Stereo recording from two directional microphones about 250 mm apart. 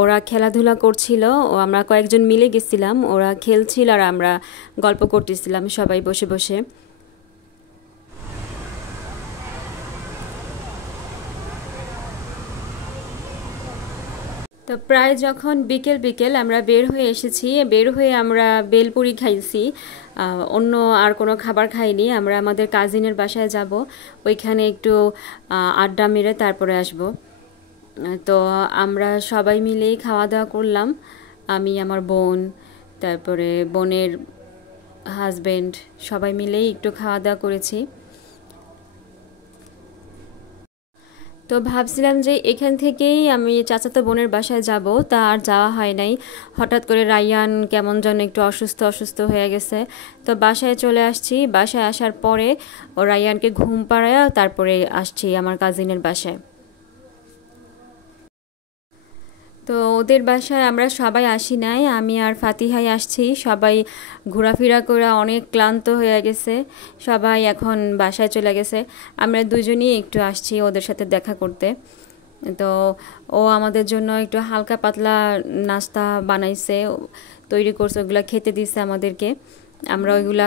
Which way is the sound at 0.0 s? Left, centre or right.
Left.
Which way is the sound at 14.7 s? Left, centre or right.
Left.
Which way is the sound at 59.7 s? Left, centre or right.
Left.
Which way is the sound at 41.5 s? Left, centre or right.
Left.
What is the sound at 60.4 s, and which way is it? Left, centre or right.
Speech, left.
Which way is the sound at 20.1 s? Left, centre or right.
Left.